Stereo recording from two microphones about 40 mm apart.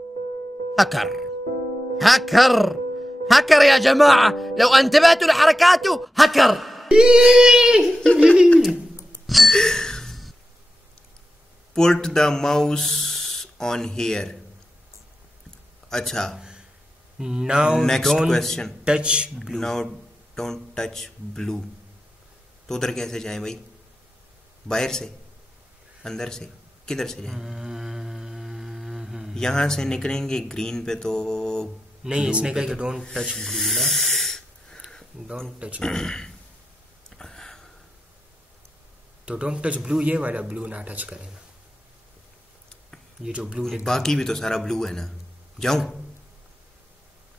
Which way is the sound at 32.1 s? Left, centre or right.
Right.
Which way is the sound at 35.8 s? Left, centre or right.
Centre.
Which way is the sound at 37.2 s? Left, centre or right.
Centre.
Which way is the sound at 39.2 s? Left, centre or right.
Right.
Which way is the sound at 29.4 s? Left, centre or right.
Centre.